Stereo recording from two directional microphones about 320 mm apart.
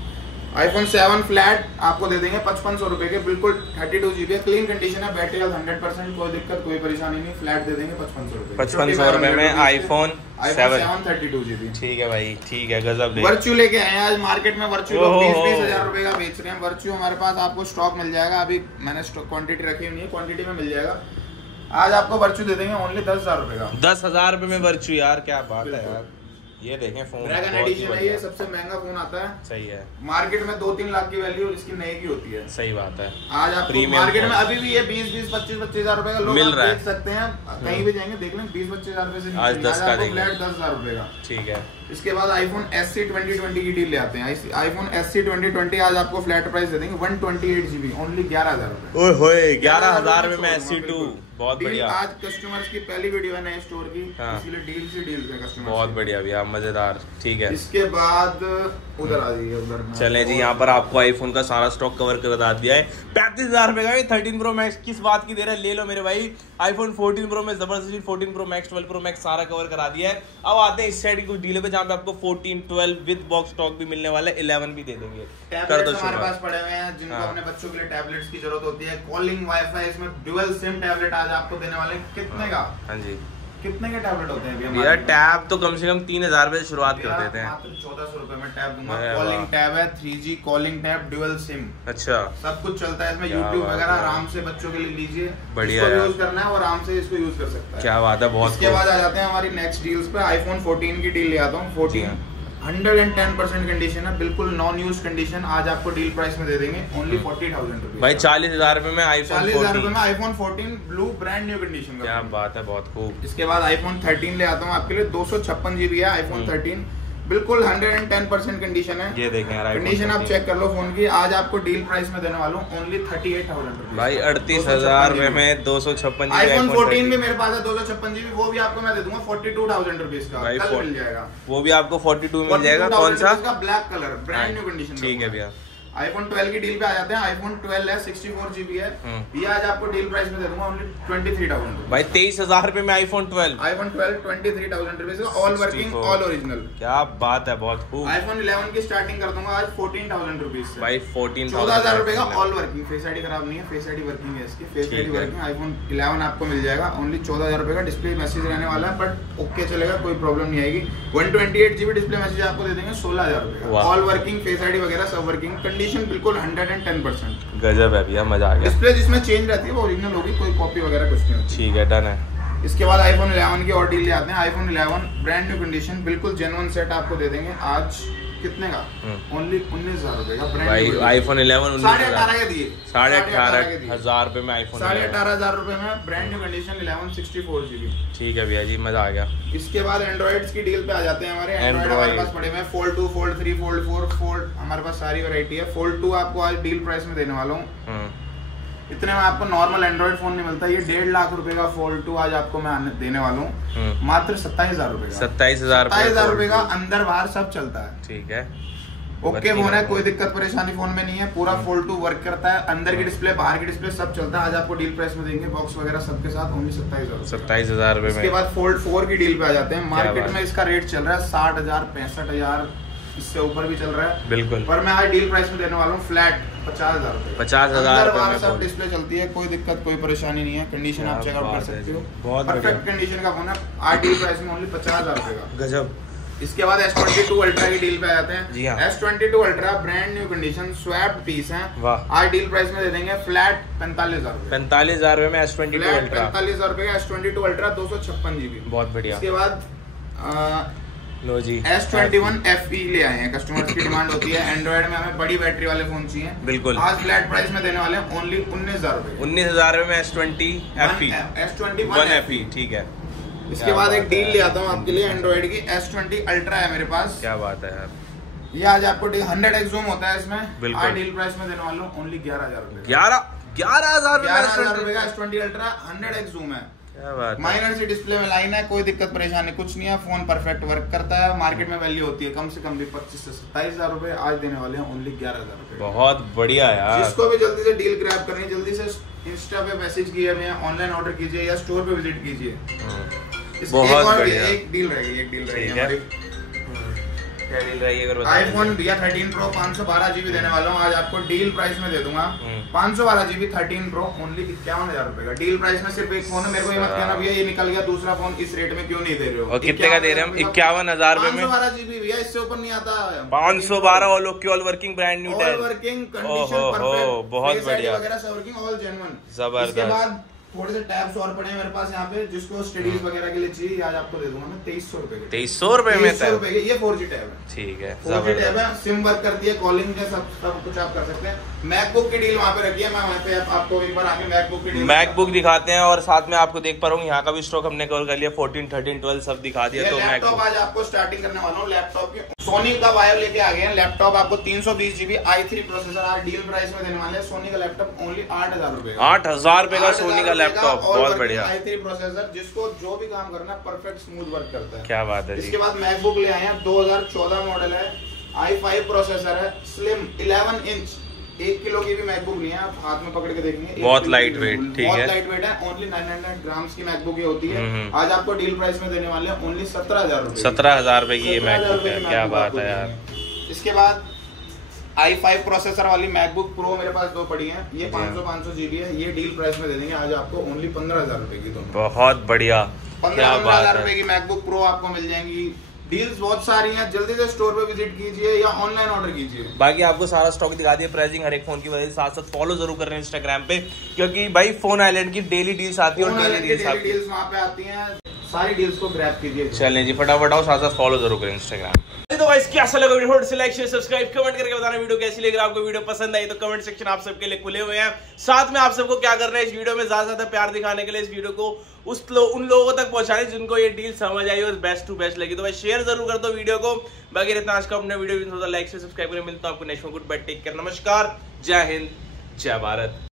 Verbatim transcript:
IPhone seven flat आपको दे देंगे पचपन सौ रुपए के, बिल्कुल thirty two GB clean condition है, बैटरी हेल्थ हंड्रेड परसेंट, कोई दिक्कत कोई परेशानी नहीं, फ्लैट दे देंगे पचपन सौ रुपए पचपन सौ रुपए में iPhone seven thirty two GB. ठीक है भाई, ठीक है, गजब। वर्च्यू लेके आए आज मार्केट में, वर्च्यू बीस बीस हजार रुपए का बेच रहे हैं। वर्च्यू हमारे पास आपको स्टॉक मिल जाएगा, अभी मैंने क्वांटिटी रखी नहीं है, क्वांटिटी में मिल जाएगा। आज आपको वर्च्यू दे देंगे ओनली दस हजार रुपए का, दस हजार रुपए में वर्च्यू। यार क्या बात है यार, ये देखें फोन ड्रैगन एडिशन है, ये सबसे महंगा फोन आता है। सही है, मार्केट में दो तीन लाख की वैल्यू इसकी नई की होती है। सही बात है। आज आप मार्केट में अभी भी ये बीस बीस पच्चीस पच्चीस हजार रुपए का लोग मिल रहा है, देख सकते हैं, कहीं भी जाएंगे देख लें, बीस पच्चीस हजार रुपए से आज दस का देंगे, दस हजार रुपए का। ठीक है। इसके बाद iPhone S C twenty twenty की डील ले आते हैं। IPhone S C twenty twenty आज आपको फ्लैट प्राइस दे देंगे one twenty eight GB only ग्यारह हजार रुपए। ओए होए, ग्यारह हजार में एस सी टू, बहुत बढ़िया। आज कस्टमर्स की पहली वीडियो है नए स्टोर की, इसलिए डील से डील है कस्टमर, बहुत बढ़िया भैया, मजेदार। ठीक है। इसके बाद उधर आ जाइए, उधर चले जी। यहाँ पर आपको आईफोन का सारा स्टॉक कवर कर दिया है। पैंतीस हजार रुपए का थर्टीन प्रो मैक्स किस बात की दे रहा है, ले लो मेरे भाई। आईफोन फोर्टीन प्रो मैक्स, जबरदस्त fourteen pro max, twelve pro max सारा कवर करा दिया है। अब आते हैं इस साइड की कुछ डीलों पे, जहाँ पे आपको fourteen twelve with box stock भी मिलने वाला है, इलेवन भी दे देंगे। कर दो हमारे पास पड़े हुए हैं, जिनको अपने बच्चों के लिए टैबलेट्स की जरूरत होती है, कॉलिंग वाईफाई, इसमें डुअल सिम टैबलेट आज आपको देने वाले। कितने का? हाँ जी, कितने के टैबलेट होते हैं भैया? टैब तो कम से कम तीन हजार रुपए से शुरुआत कर देते हैं, मात्र चौदह सौ रुपए में टैब दूंगा। कॉलिंग टैब है, three G calling tab, dual SIM, अच्छा सब कुछ चलता है इसमें। यूट्यूब वगैरह आराम से बच्चों के लिए लीजिए, बढ़िया यूज करना है और आराम से इसको यूज कर सकता है। क्या बात है, बहुत। इसके बाद आ जाते हैं हमारी नेक्स्ट डील्स पे। आईफोन फोर्टीन की डील ले आता हूँ। Fourteen hundred and ten percent condition है, बिल्कुल नॉन यूज कंडीशन। आज आपको डील प्राइस में दे देंगे ओनली फोर्टी थाउजेंड रुपीज भाई, चालीस हजार रुपए में आईफोन चालीस हजार रुपए में iPhone fourteen blue brand new condition का। क्या बात है, बहुत खूब। इसके बाद आईफोन थर्टीन ले आता हूँ आपके लिए, दो सौ छप्पन जीबी है आईफोन थर्टीन, बिल्कुल hundred and ten percent condition है। ये देखें यार, कंडीशन आप चेक कर लो फोन की। आज आपको डील प्राइस में देने वाला हूँ ओनली थर्टी एट थाउजेंड भाई, अड़तीस हजार में दो सौ छप्पन। आईफोन फोर्टीन भी मेरे पास है दो सौ छप्पन जीबी, वो भी आपको मैं दे दूंगा फोर्टी टू थाउजेंड रुपीज का, कल मिल जाएगा। वो भी आपको फोर्टी टू मिल जाएगा। कौन सा? Black colour, brand new condition. ठीक है भैया। आईफोन ट्वेल्व की डील पे आ जाते हैं। आईफोन ट्वेल्व है, सिक्सटी फोर जीबी है, ये आज आपको डील प्राइस में दे दूंगा ओनली ट्वेंटी थ्री थाउजेंड भाई, तेईस हजार रुपए में iPhone twelve. IPhone twelve twenty three thousand rupees, all working, all original. क्या बात है, बहुत खूब। आईफोन इलेवन की स्टार्टिंग कर दूंगा आज फोर्टीन थाउजेंड रुपीज भाई, फोर्टीन चौदह हजार रुपए का, ऑल वर्किंग। फेस आईडी खराब नहीं है, फेस आईडी वर्किंग है इसकी, face ID working. IPhone eleven आपको मिल जाएगा ओनली चौदह हजार रुपए का। डिस्प्ले मैसेज रहने वाला है, बट ओके चलेगा, कोई प्रॉब्लम नहीं आएगी। One twenty eight GB display message आपको दे देंगे सोलह हजार रुपए का, ऑल वर्किंग, फेस आईडी वगैरह सब वर्किंग, कंडीशन बिल्कुल हंड्रेड एंड टेन परसेंट। गजब है भैया, मजा आ गया। डिस्प्ले जिसमें चेंज रहती है वो ओरिजिनल होगी, कोई कॉपी वगैरह कुछ नहीं होती। ठीक है, डन है। इसके बाद आईफोन इलेवन की और डील ले आते हैं। IPhone eleven brand new condition, बिल्कुल जेन्युइन सेट आपको दे देंगे आज। कितने का? ओनली उन्नीस हजार रुपए का ब्रांड भाई, आईफोन इलेवन साढ़े अठारह के दिए, साढ़े अठारह हजार रुपए में आईफोन, साढ़े अठारह हजार रुपए में brand new condition eleven sixty four GB. ठीक है भैया जी, मजा आ गया। इसके बाद एंड्रॉइड्स की डील पे आ जाते हैं। हमारे एंड्रॉइड हमारे पास पड़े हुए fold to, fold three, fold four, fold, हमारे पास सारी वैरायटी है। फोल्ड टू आपको आज डील प्राइस में देने वाला हूँ। इतने में आपको नॉर्मल एंड्रॉइड फोन नहीं मिलता, ये डेढ़ लाख रुपए का फोल्ड टू आज आपको मैं देने वाला हूँ मात्र सत्ताईस हजार रुपए का। सत्ताईस हजार सत्ताईस हजार रुपए का, अंदर बाहर सब चलता है। ठीक है, ओके फोन है, कोई दिक्कत परेशानी फोन में नहीं है, पूरा फोल्ड टू वर्क करता है, अंदर की डिस्प्ले बाहर की डिस्प्ले सब चलता है। आज आपको डील प्राइस में देंगे बॉक्स वगैरह सबके साथ ओनली सत्ताईस हजार सत्ताईस हजार रुपए में। इसके बाद फोल्ड फोर की डील पे आ जाते हैं। मार्केट में इसका रेट चल रहा है साठ हजार पैंसठ हजार इससे ऊपर भी चल रहा है बिल्कुल, पर मैं आज डील प्राइस में देने वाला हूँ फ्लैट पचास हजार रुपए पचास हजार सब डिस्प्ले चलती है, कोई दिक्कत कोई परेशानी नहीं है, कंडीशन आप चेकआउट कर सकते हो, बहुत परफेक्ट कंडीशन का फोन है। आज डील प्राइस में ओनली पचास हजार रुपए का गजब। इसके बाद एस ट्वेंटी टू अल्ट्रा की डील पे आ जाते हैं। S twenty two ultra brand new condition swapped piece है, आज डील प्राइस में दे देंगे फ्लैट पैंतालीस हजार पैंतालीस हजार रुपए में एस ट्वेंटी टू अल्ट्रा पैंतालीस हजार रुपए का एस ट्वेंटी टू अल्ट्रा दो सौ छप्पन जीबी, बहुत बढ़िया। इसके बाद लो G S twenty one F E ले आए हैं, कस्टमर्स की डिमांड होती है एंड्रॉइड में हमें बड़ी बैटरी वाले फोन चाहिए बिल्कुल, आज फ्लैट प्राइस में देने वाले हैं ओनली उन्नीस हजार रुपए उन्नीस हजार रुपए में S twenty F E S twenty one F E, ठीक है। इसके बाद एक डील ले आता हूँ आपके लिए एंड्रॉइड की, एस ट्वेंटी अल्ट्रा है मेरे पास, क्या बात है यार, ये आज आपको हंड्रेड एक्स जूम होता है इसमें, आज डील प्राइस में देने वाला हूँ ओनली ग्यारह हजार रुपए ग्यारह ग्यारह हजार रुपए का S twenty ultra hundred x zoom है, माइनर सी डिस्प्ले में लाइन है, कोई दिक्कत परेशानी कुछ नहीं है, फोन परफेक्ट वर्क करता है, मार्केट में वैल्यू होती है कम से कम भी पच्चीस से सत्ताईस हजार रुपए, आज देने वाले हैं ओनली ग्यारह हजार रुपए, बहुत बढ़िया यार। जिसको भी जल्दी से डील ग्रैब करनी जल्दी से इंस्टा पे मैसेज किए हुए हैं, ऑनलाइन ऑर्डर कीजिए या स्टोर पे विजिट कीजिए। बहुत बढ़िया, एक डील रहेगी एक डील रहेगी हमारी, क्या डील रहेगी अगर बताएं? आईफोन दिया थर्टीन प्रो पाँच सौ बारह जीबी देने वाला हूँ, आज आपको डील प्राइस में दे दूंगा पाँच सौ बारह जीबी थर्टीन प्रो ओनली इक्यावन हजार रुपए का, डील प्राइस में सिर्फ एक फोन है, मेरे को ये मत कहना भैया ये निकल गया दूसरा फोन इस रेट में क्यों नहीं दे रहे हो, और कितने का दे रहे हैं? इक्यावन हजार रुपए में बारह जीबी भैया, इससे ऊपर नहीं आता। पाँच सौ बारह all okay all working brand knew all working condition perfect, बहुत बढ़िया वगैरह सब वर्किंग ऑल जेन्युइन, जबरदस्त। इसके बाद थोड़े से टैब्स और पड़े हैं मेरे पास यहाँ पे, जिसको स्टडीज वगैरह के लिए चाहिए, आज आपको दे दूंगा मैं तेईस सौ रुपए के तेईस सौ रुपए में रुपए के, ये फोर जी टैब है, ठीक है फोर जी टैब है, सिम वर्क करती है, कॉलिंग के सब सब कुछ आप कर सकते हैं। मैकबुक की डील वहाँ पे रखी है, मैं वहाँ पे आपको एक बार आके मैकबुक की डील मैकबुक दिखाते हैं, और साथ में आपको देख पा रहा हूँ यहाँ का भी स्टॉक हमने कवर कर लिया, फोर्टीन थर्टीन ट्वेल्व सब दिखा दिया। तो लैपटॉप आज आपको स्टार्टिंग करने वाला हूँ लैपटॉप की, सोनी का वायो लेके आ गए हैं लैपटॉप, आपको तीन सौ बीस जीबी आई थ्री प्रोसेसर, आज डील प्राइस में देने वाले हैं सोनी का लैपटॉप ओनली आठ हजार रुपए आठ हजार रुपए का सोनी का लैपटॉप, बहुत बढ़िया आई थ्री प्रोसेसर, जिसको जो भी काम करना परफेक्ट स्मूथ वर्क करता है, क्या बात है। इसके बाद मैकबुक ले आए हैं, दो हजार चौदह मॉडल है, आई फाइव प्रोसेसर है, स्लिम इलेवन इंच, एक किलो की भी मैकबुक नहीं है, आप हाथ में पकड़ के देखेंगे बहुत लाइट वेट, ठीक है बहुत लाइट वेट है, ओनली नाइन हंड्रेड ग्राम्स की मैकबुक ये होती है, आज आपको डील प्राइस में देने वाले हैं ओनली सत्रह हजार रुपए सत्रह हजार रुपए की ये मैकबुक है, क्या बात है यार। इसके बाद आई फाइव प्रोसेसर वाली मैकबुक प्रो मेरे पास दो पड़ी हैं, ये पाँच सौ पाँच सौ जीबी है, ये डील प्राइस में दे देंगे आज आपको ओनली पंद्रह हजार रुपए की, दोनों बहुत बढ़िया, पंद्रह हजार रुपए की मैकबुक प्रो आपको मिल जाएंगी। डील्स बहुत सारी हैं, जल्दी से स्टोर पे विजिट कीजिए या ऑनलाइन ऑर्डर कीजिए। बाकी आपको सारा स्टॉक दिखा दिया, प्राइसिंग हर एक फोन की वजह से, साथ साथ फॉलो जरूर कर रहे हैं इंस्टाग्राम पे, क्योंकि भाई फोन आइलैंड की डेली डील्स आती है और डेली डील्स वहाँ पे आती हैं, सारी डील्स को ग्रैब कीजिए। चलें जी फटाफट आओ, साथ साथ फॉलो जरूर करें इंस्टाग्राम। तो गाइस कैसा लगा वीडियो, से लाइक शेयर सब्सक्राइब कमेंट करके बताना वीडियो कैसी लगी, आपको वीडियो पसंद आई तो कमेंट सेक्शन आप सबके लिए खुले हुए हैं। साथ में आप सबको क्या करना है, इस वीडियो में ज्यादा ज्यादा प्यार दिखाने के लिए इस वीडियो को उस लो, उन लोगों तक पहुंचाने जिनको ये डील समझ आई और बेस्ट टू बेस्ट लगी, तो भाई शेयर जरूर कर दो वीडियो को। बाकी रहता आज का अपने वीडियो लाइक से सब्सक्राइब करें, मिलता हूं आपको नेक्स्ट में, गुड बाय, टेक केयर, नमस्कार, जय हिंद, जय भारत।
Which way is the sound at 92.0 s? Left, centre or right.
Centre.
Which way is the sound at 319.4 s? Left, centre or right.
Centre.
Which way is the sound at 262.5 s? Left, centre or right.
Left.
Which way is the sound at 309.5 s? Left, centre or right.
Centre.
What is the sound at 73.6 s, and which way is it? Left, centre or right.
Speech, left.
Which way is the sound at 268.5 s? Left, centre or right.
Centre.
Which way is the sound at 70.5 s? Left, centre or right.
Centre.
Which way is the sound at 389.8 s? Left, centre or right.
Centre.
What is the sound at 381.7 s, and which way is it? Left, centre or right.
A man's voice, centre.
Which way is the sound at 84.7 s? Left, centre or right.
Centre.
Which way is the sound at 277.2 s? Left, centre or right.
Centre.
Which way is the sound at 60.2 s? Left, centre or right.
Centre.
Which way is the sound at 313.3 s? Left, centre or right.
Centre.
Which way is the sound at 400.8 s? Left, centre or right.
Centre.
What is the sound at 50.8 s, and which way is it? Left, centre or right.
A man's voice, left.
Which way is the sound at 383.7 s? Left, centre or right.
Left.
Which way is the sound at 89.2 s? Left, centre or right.
Centre.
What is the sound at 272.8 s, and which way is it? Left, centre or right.
A man's voice, centre.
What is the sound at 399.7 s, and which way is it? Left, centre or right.
A man's voice, centre.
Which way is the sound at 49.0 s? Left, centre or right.
Centre.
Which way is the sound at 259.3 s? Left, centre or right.
Centre.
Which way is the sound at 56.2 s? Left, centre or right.
Centre.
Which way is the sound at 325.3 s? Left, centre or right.
Centre.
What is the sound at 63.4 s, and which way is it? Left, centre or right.
A man's voice, centre.